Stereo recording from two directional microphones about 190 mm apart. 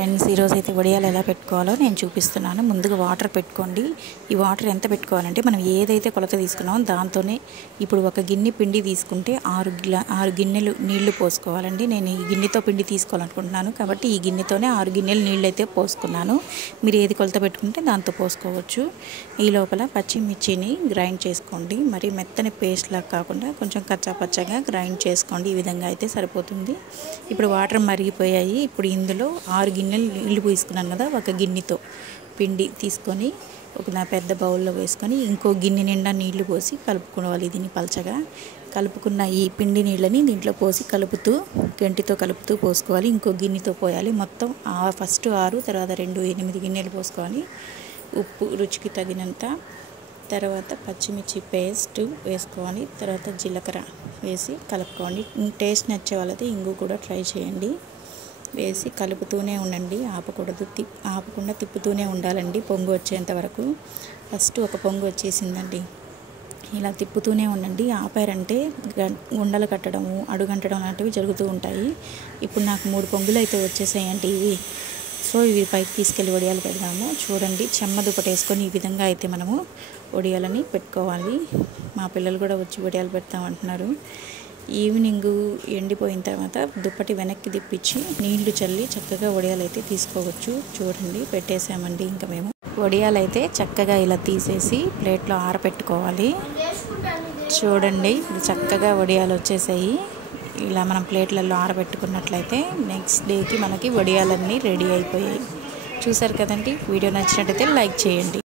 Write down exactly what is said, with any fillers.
Friends ఈరోజు అయితే వడియాలు ఎలా పెట్టుకోవాలో నేను చూపిస్తున్నాను. ముందుగా వాటర్ పెట్టుకోండి. ఈ వాటర్ ఎంత పెట్టుకోవాలంటే మనం ఏదైతే కొలత తీసుకున్నామో దాంతోనే ఇప్పుడు ఒక గిన్నె పిండి తీసుకుంటే ఆరు ఆరు గిన్నెలు నీళ్లు పోసుకోవాలండి. నేను ఈ గిన్నెతో పిండి తీసుకోవాలనుకుంటున్నాను కాబట్టి ఈ గిన్నెతోనే ఆరు గిన్నెలు నీళ్ళు అయితే పోసుకున్నాను. మీరు ఏది కొలత పెట్టుకుంటే దాంతో పోసుకోవచ్చు. ఈ లోపల పచ్చిమిర్చిని గ్రైండ్ చేసుకోండి. మరి మెత్తని పేస్ట్ లాగా కాకుండా కొంచెం కచ్చా పచ్చగా గ్రైండ్ చేసుకోండి. ఈ విధంగా అయితే సరిపోతుంది. ఇప్పుడు వాటర్ మరిగిపోయాయి. ఇప్పుడు ఇందులో ఆరు గిన్నెలు నీళ్ళు తీసుకున్నాను కదా, ఒక గిన్నెతో పిండి తీసుకొని ఒక నా పెద్ద బౌల్లో వేసుకొని ఇంకో గిన్నె నిండా నీళ్లు పోసి కలుపుకోవాలి. దీన్ని పలచగా కలుపుకున్న ఈ పిండి నీళ్ళని దీంట్లో పోసి కలుపుతూ గంటితో కలుపుతూ పోసుకోవాలి. ఇంకో గిన్నెతో పోయాలి. మొత్తం ఫస్ట్ ఆరు, తర్వాత రెండు, ఎనిమిది గిన్నెలు పోసుకోవాలి. ఉప్పు రుచికి తగినంత, తర్వాత పచ్చిమిర్చి పేస్ట్ వేసుకోవాలి. తర్వాత జీలకర్ర వేసి కలుపుకోండి. టేస్ట్ నచ్చే వాళ్ళైతే ఇంగు కూడా ట్రై చేయండి. వేసి కలుపుతూనే ఉండండి, ఆపకూడదు. తిప్ ఆపకుండా తిప్పుతూనే ఉండాలండి పొంగు వచ్చేంత వరకు. ఫస్ట్ ఒక పొంగు వచ్చేసిందండి. ఇలా తిప్పుతూనే ఉండండి. ఆపారంటే ఉండలు కట్టడము, అడుగంటడం లాంటివి జరుగుతూ ఉంటాయి. ఇప్పుడు నాకు మూడు పొంగులు అయితే వచ్చేసాయండి ఇవి. సో ఇవి పైకి తీసుకెళ్ళి వడియాలు పెడదాము. చూడండి, చెమ్మ దుప్పటి వేసుకొని ఈ విధంగా అయితే మనము వడియాలని పెట్టుకోవాలి. మా పిల్లలు కూడా వచ్చి వడియాలు పెడతామంటున్నారు. ఈవినింగ్ ఎండిపోయిన తర్వాత దుప్పటి వెనక్కి తిప్పించి నీళ్లు చల్లి చక్కగా వడియాలు అయితే తీసుకోవచ్చు. చూడండి, పెట్టేసామండి. ఇంకా మేము వడియాలు అయితే చక్కగా ఇలా తీసేసి ప్లేట్లో ఆరబెట్టుకోవాలి. చూడండి, చక్కగా వడియాలు వచ్చేసాయి. ఇలా మనం ప్లేట్లలో ఆరబెట్టుకున్నట్లయితే నెక్స్ట్ డేకి మనకి వడియాలన్నీ రెడీ అయిపోయాయి. చూసారు కదండి. వీడియో నచ్చినట్టయితే లైక్ చేయండి.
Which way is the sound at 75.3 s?
45° right (ahead or behind).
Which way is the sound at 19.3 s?
50° right (ahead or behind).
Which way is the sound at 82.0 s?
45° right (ahead or behind).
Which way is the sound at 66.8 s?
40° right (ahead or behind).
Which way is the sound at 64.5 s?
30° right (ahead or behind).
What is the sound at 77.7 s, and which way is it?
Speech, 35° right (ahead or behind).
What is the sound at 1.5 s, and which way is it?
Speech, 45° right (ahead or behind).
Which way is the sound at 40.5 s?
45° right (ahead or behind).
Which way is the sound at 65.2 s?
35° right (ahead or behind).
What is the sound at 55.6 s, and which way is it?
A woman's voice, 35° right (ahead or behind).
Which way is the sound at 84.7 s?
40° right (ahead or behind).